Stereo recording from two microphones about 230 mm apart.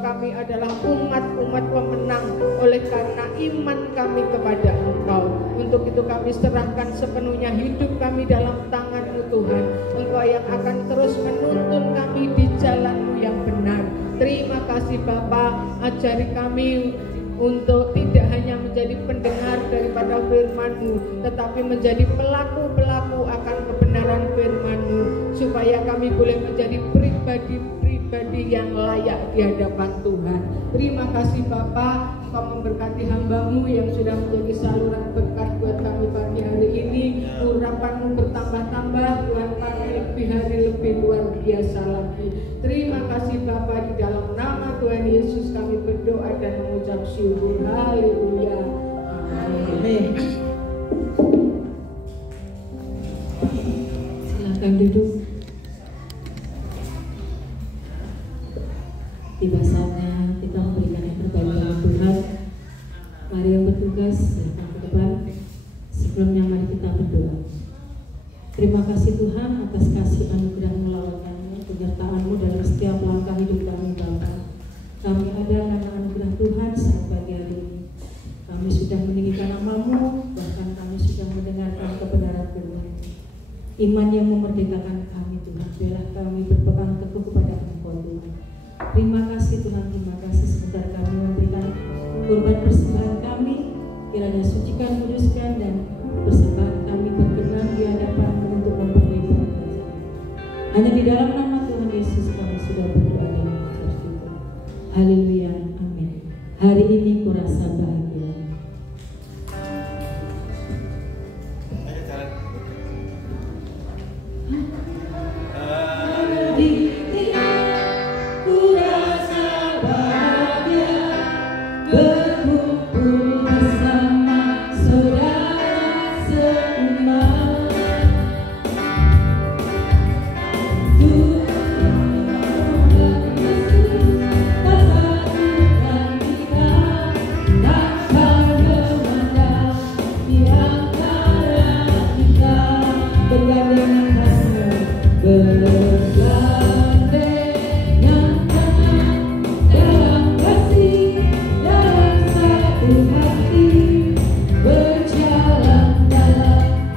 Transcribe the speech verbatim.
Kami adalah umat-umat pemenang oleh karena iman kami kepada Engkau. Untuk itu kami serahkan sepenuhnya hidup kami dalam tangan-Mu Tuhan. Engkau yang akan terus menuntun kami di jalan-Mu yang benar. Terima kasih Bapa, ajari kami untuk tidak hanya menjadi pendengar daripada firman-Mu, tetapi menjadi pelaku-pelaku akan kebenaran firman-Mu, supaya kami boleh menjadi pribadi-pribadi yang layak di hadapan Tuhan. Terima kasih Bapa, Kau memberkati hamba-Mu yang sudah menjadi saluran berkat buat kami pagi hari ini. Urapan-Mu bertambah-tambah, Tuhan kami lebih hari lebih luar biasa lagi. Terima kasih Bapa, di dalam nama Tuhan Yesus kami berdoa dan mengucap syukur. Haleluya. Amin. Silakan duduk. Tiba saatnya kita memberikan yang terbaik dalam Tuhan. Mari yang bertugas silakan ke depan. Sebelumnya mari kita berdoa. Terima kasih Tuhan atas kasih anugerah-Mu, lawakan-Mu, penyertaan-Mu dalam setiap langkah hidup kami Bapa. Kami ada karena anugerah Tuhan saat pagi hari ini. Kami sudah meninggikan nama-Mu, bahkan kami sudah mendengarkan kebenaran firman-Mu. Iman yang memerdekakan kami Tuhan, biarlah kami berpegang teguh kepada Engkau Tuhan. Terima kasih Tuhan, terima kasih sebentar kami memberikan kurban persembahan kami. Kiranya sucikan, kuduskan, dan persembahan kami berkenan di hadapan-Mu untuk memperoleh berkat. Hanya di dalam nama Tuhan Yesus kami sudah berdoa dan mengucap syukur. Haleluya, amin. Hari ini kurasa bahagia. Ayo jalan. Hari ini kurasa bahagia, berkumpul bersama saudara seiman.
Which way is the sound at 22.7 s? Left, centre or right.
Left.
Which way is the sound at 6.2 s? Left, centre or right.
Left.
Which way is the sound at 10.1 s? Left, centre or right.
Left.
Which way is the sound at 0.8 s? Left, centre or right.
Left.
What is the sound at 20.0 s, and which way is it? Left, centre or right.
Music, left.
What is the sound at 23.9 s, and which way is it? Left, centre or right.
Music, left.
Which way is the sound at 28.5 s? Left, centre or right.
Left.